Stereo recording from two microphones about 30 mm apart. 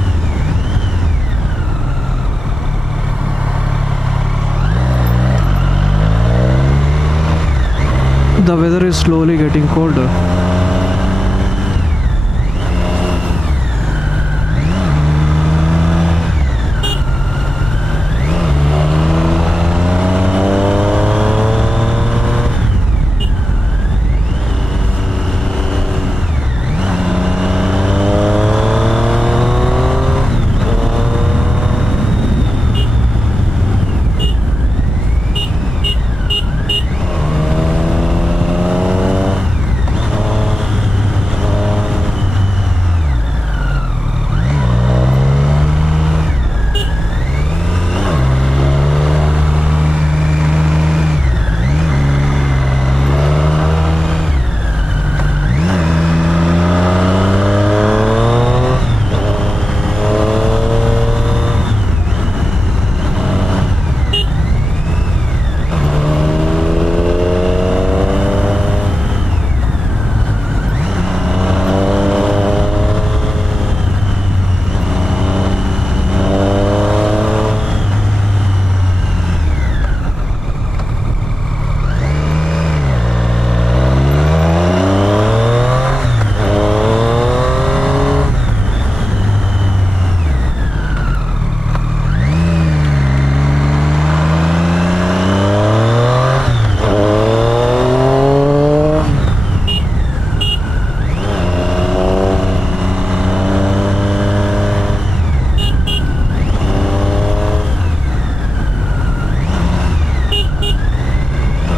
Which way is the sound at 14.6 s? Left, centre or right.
Right.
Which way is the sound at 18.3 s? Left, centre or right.
Centre.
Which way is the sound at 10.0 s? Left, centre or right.
Centre.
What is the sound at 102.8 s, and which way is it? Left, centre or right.
Vehicle, right.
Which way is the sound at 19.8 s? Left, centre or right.
Right.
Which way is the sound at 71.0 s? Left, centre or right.
Centre.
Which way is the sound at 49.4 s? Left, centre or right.
Right.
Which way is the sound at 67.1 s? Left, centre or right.
Centre.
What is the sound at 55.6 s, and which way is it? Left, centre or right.
Vehicle, centre.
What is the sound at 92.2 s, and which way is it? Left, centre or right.
Vehicle, centre.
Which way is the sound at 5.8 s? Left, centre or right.
Centre.